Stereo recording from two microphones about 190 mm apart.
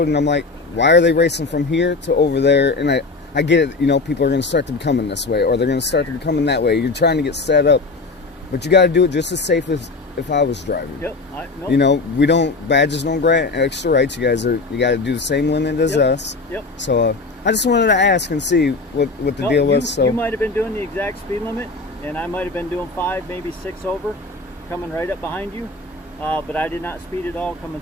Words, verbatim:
And I'm like, why are they racing from here to over there? And I, I get it, you know, people are going to start to becoming this way, or they're going to start to becoming that way. You're trying to get set up, but you got to do it just as safe as if I was driving. Yep. I, nope. You know, we don't, badges don't grant extra rights. You guys are, you got to do the same limit as yep. us. Yep. So uh, I just wanted to ask and see what, what the no, deal was. You, so you might have been doing the exact speed limit, and I might have been doing five, maybe six over, coming right up behind you. Uh, but I did not speed at all coming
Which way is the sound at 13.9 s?
65° left (ahead or behind).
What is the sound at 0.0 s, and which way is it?
Speech, 65° left (ahead or behind).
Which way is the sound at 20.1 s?
10° left (ahead or behind).